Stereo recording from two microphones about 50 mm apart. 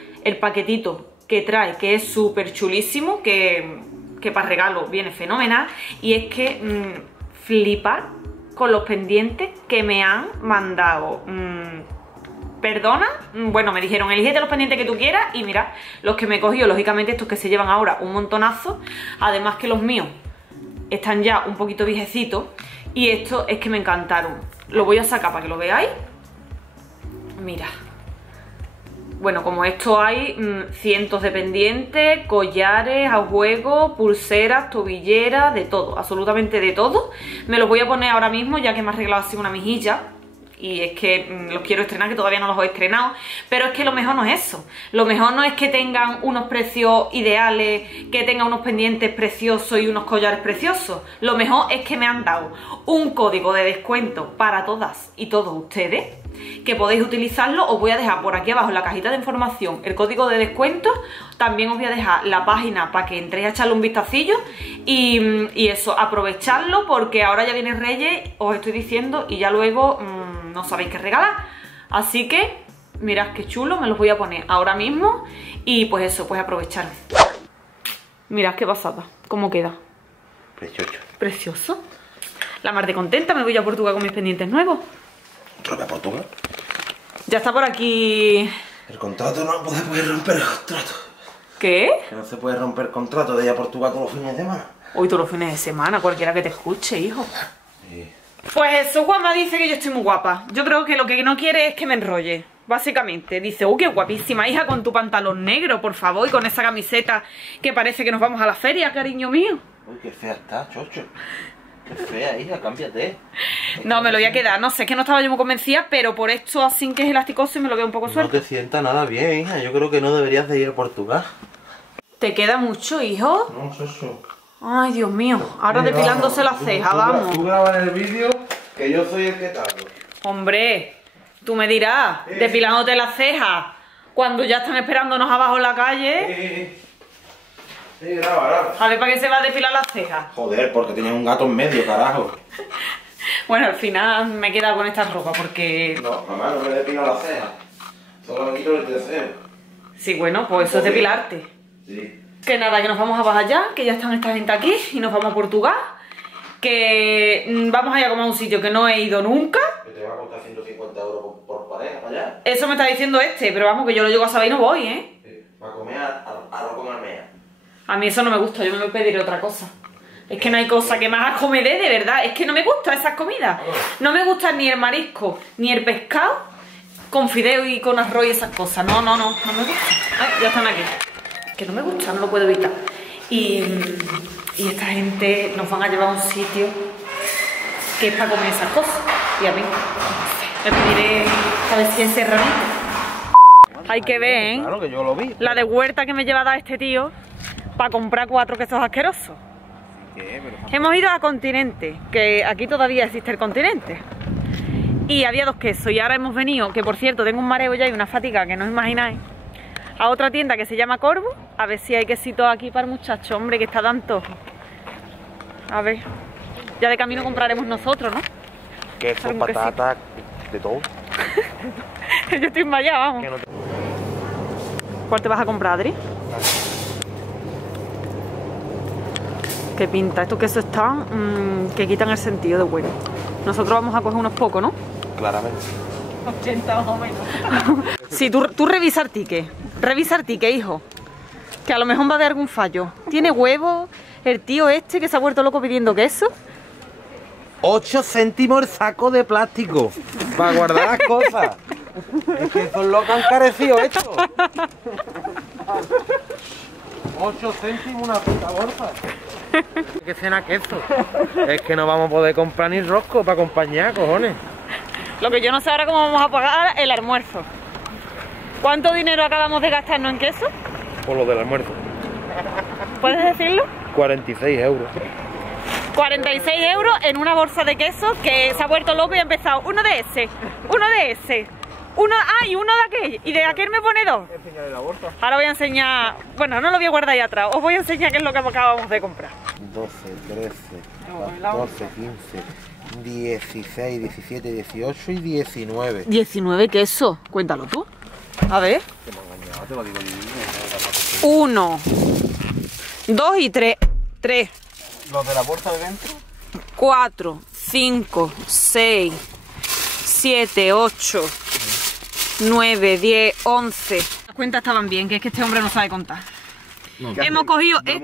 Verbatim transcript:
el paquetito que trae, que es súper chulísimo, que, que para regalo viene fenomenal, y es que mmm, flipar con los pendientes que me han mandado. Mmm, Perdona, bueno, me dijeron, elígete los pendientes que tú quieras, y mira, los que me he cogido, lógicamente estos que se llevan ahora un montonazo, además que los míos están ya un poquito viejecitos, y estos es que me encantaron. Lo voy a sacar para que lo veáis. Mira. Bueno, como esto hay mmm, cientos de pendientes, collares, a juego, pulseras, tobilleras, de todo, absolutamente de todo. Me los voy a poner ahora mismo, ya que me ha arreglado así una mejilla. Y es que mmm, los quiero estrenar, que todavía no los he estrenado. Pero es que lo mejor no es eso. Lo mejor no es que tengan unos precios ideales, que tengan unos pendientes preciosos y unos collares preciosos. Lo mejor es que me han dado un código de descuento para todas y todos ustedes, que podéis utilizarlo. Os voy a dejar por aquí abajo en la cajita de información el código de descuento. También os voy a dejar la página para que entréis a echarle un vistacillo. Y, y eso, aprovecharlo, porque ahora ya viene Reyes, os estoy diciendo, y ya luego mmm, no sabéis qué regalar. Así que mirad qué chulo, me los voy a poner ahora mismo. Y pues eso, pues aprovechar. Mirad qué pasada, cómo queda. Precioso. Precioso. La mar de contenta, me voy a Portugal con mis pendientes nuevos. ¿Otra vez a Portugal? Ya está por aquí. El contrato no se puede romper, el contrato. ¿Qué? Que no se puede romper el contrato de ir a Portugal todos los fines de semana. Hoy todos los fines de semana, cualquiera que te escuche, hijo. Sí. Pues eso, Juanma dice que yo estoy muy guapa. Yo creo que lo que no quiere es que me enrolle, básicamente. Dice, oh, qué guapísima, hija, con tu pantalón negro, por favor, y con esa camiseta que parece que nos vamos a la feria, cariño mío. Uy, qué fea está, chocho. Qué fea, hija, cámbiate. No, me lo voy a quedar, no sé, es que no estaba yo muy convencida, pero por esto así que es elasticoso y me lo veo un poco suelto. No te sienta nada bien, hija, yo creo que no deberías de ir a Portugal. ¿Te queda mucho, hijo? No, eso. Ay, Dios mío, ahora sí, depilándose vamos, la ceja, tú, vamos. Tú grabas en el vídeo que yo soy el que tardo. Hombre, tú me dirás, eh. depilándote la ceja, cuando ya están esperándonos abajo en la calle. Eh. Sí, graba, graba. A ver, ¿para qué se va a depilar las cejas? Joder, porque tienes un gato en medio, carajo. Bueno, al final me he quedado con esta ropa porque... No, mamá, no me depilo las cejas. Solo me quito el deseo. Sí, bueno, pues eso es depilarte. Sí. Que nada, que nos vamos a bajar ya, que ya están esta gente aquí y nos vamos a Portugal. Que vamos a ir a comer a un sitio que no he ido nunca. Que te va a costar ciento cincuenta euros por, por pareja para allá. Eso me está diciendo este, pero vamos, que yo lo llego a saber y no voy, ¿eh? Va a comer arroz con almeja. A mí eso no me gusta, yo me voy a pedir otra cosa. Es que no hay cosa que más asco me dé, de verdad. Es que no me gustan esas comidas. No me gustan ni el marisco, ni el pescado con fideo y con arroz y esas cosas. No, no, no, no me gustan. Ay, ya están aquí. Que no me gusta, no lo puedo evitar. Y, y esta gente nos van a llevar a un sitio que es para comer esas cosas. Y a mí, me pediré a ver si es serranito. Hay que ver, ¿eh? Claro que yo lo vi. La de huerta que me lleva a dar este tío para comprar cuatro quesos asquerosos. ¿Qué? Pero... Hemos ido a Continente, que aquí todavía existe el Continente. Y había dos quesos y ahora hemos venido, que por cierto tengo un mareo ya y una fatiga que no os imagináis, a otra tienda que se llama Corvo, a ver si hay quesitos aquí para el muchacho, hombre, que está tanto. A ver, ya de camino compraremos nosotros, ¿no? Queso, patata, de todo. Yo estoy enmayada, vamos. No te... ¿Cuál te vas a comprar, Adri? Qué pinta, estos quesos están mmm, que quitan el sentido de bueno. Nosotros vamos a coger unos pocos, ¿no? Claramente. ochenta más o menos. Sí, tú, tú revisa el ticket. Revisa el ticket, hijo. Que a lo mejor va a haber algún fallo. Tiene huevos, el tío este que se ha vuelto loco pidiendo queso. ocho céntimos el saco de plástico para guardar las cosas. Es que son lo que han encarecido esto. ocho céntimos una puta bolsa. ¿Qué cena queso? Es que no vamos a poder comprar ni rosco para acompañar, cojones. Lo que yo no sé ahora cómo vamos a pagar el almuerzo. ¿Cuánto dinero acabamos de gastarnos en queso? Por lo del almuerzo. ¿Puedes decirlo? cuarenta y seis euros. cuarenta y seis euros en una bolsa de queso que se ha vuelto loco y ha empezado uno de ese, uno de ese, uno, ah, y uno de aquel, y de aquel me pone dos. Enseñaré la bolsa. Ahora voy a enseñar, bueno, no lo voy a guardar ahí atrás, os voy a enseñar qué es lo que acabamos de comprar. doce, trece, catorce, quince, dieciséis, diecisiete, dieciocho y diecinueve. diecinueve quesos, cuéntalo tú. A ver. Te me he engañado, te lo digo. uno, dos y tres. tres. ¿Los de la bolsa de dentro? cuatro, cinco, seis, siete, ocho, nueve, diez, once. Las cuentas estaban bien, que es que este hombre no sabe contar. No, hemos cogido...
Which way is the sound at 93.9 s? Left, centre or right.
Right.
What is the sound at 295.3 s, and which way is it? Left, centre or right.
Speech, centre.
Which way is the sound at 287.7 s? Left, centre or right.
Left.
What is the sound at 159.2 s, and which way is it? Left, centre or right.
Speech, centre.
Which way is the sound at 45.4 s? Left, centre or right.
Centre.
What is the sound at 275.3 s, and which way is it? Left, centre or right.
Boat, left.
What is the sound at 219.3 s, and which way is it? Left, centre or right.
Speech, centre.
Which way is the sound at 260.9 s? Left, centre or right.
Left.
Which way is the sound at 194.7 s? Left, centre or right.
Left.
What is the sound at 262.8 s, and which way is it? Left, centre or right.
Speech, right.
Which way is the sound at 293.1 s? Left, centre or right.
Centre.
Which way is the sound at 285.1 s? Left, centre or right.
Centre.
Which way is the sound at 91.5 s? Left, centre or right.
Centre.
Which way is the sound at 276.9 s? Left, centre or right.
Right.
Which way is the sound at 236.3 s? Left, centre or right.
Centre.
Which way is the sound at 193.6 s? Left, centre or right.
Centre.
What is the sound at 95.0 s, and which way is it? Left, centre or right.
A woman's voice, centre.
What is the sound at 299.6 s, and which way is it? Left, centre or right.
Speech, centre.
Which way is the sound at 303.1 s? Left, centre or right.
Centre.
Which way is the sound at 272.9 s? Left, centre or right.
Left.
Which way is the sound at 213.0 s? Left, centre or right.
Centre.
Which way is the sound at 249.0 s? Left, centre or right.
Centre.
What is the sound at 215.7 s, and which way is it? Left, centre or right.
Speech, centre.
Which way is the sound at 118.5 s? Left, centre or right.
Left.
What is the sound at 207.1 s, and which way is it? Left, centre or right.
Speech, centre.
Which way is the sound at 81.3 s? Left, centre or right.
Right.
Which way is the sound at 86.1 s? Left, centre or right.
Right.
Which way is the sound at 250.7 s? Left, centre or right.
Centre.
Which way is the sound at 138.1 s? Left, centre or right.
Centre.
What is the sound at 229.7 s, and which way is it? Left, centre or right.
Speech, centre.